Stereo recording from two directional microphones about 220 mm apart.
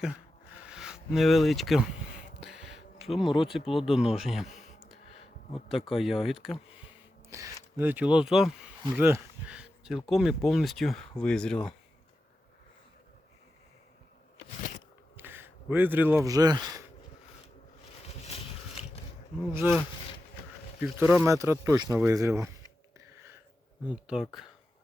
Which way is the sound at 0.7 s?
5° right (ahead or behind).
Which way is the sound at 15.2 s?
10° right (ahead or behind).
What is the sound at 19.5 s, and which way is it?
Speech, 10° right (ahead or behind).